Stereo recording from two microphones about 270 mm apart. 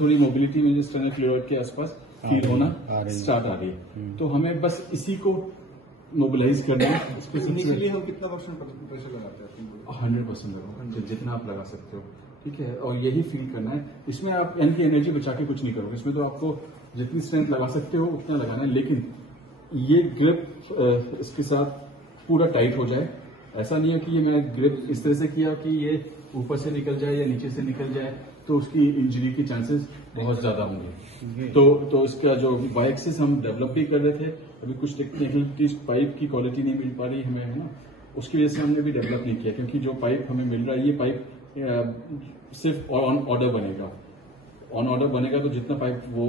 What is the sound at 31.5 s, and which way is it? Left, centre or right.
A man's voice, left.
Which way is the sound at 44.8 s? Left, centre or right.
Left.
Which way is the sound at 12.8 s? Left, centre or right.
Centre.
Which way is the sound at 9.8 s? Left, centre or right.
Left.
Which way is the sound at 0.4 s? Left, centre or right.
Left.